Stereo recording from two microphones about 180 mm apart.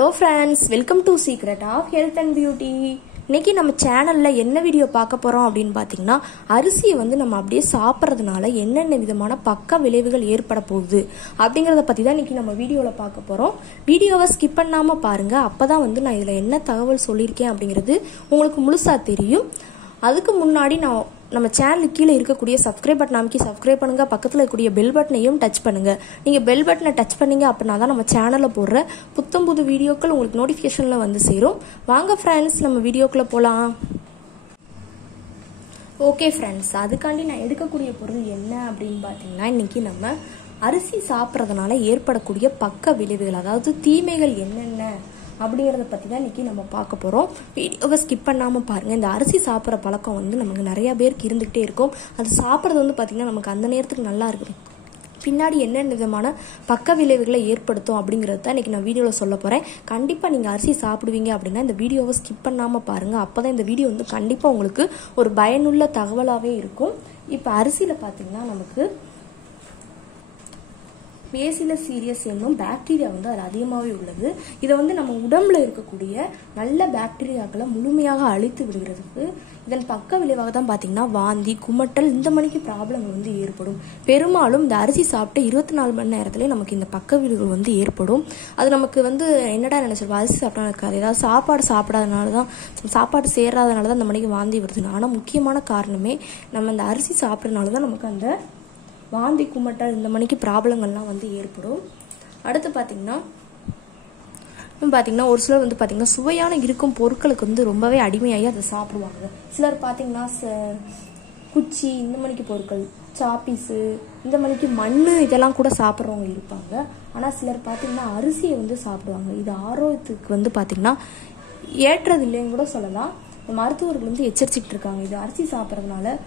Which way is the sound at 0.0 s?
45° left (ahead or behind).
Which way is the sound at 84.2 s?
55° left (ahead or behind).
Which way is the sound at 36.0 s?
55° left (ahead or behind).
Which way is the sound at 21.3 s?
50° left (ahead or behind).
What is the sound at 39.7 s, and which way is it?
A woman's voice, 60° left (ahead or behind).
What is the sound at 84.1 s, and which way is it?
A woman's voice, 55° left (ahead or behind).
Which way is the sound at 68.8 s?
45° left (ahead or behind).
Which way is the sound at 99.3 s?
50° left (ahead or behind).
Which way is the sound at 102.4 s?
55° left (ahead or behind).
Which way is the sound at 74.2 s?
50° left (ahead or behind).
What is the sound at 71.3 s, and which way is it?
A woman's voice, 55° left (ahead or behind).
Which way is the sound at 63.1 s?
45° left (ahead or behind).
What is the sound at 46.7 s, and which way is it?
A woman's voice, 45° left (ahead or behind).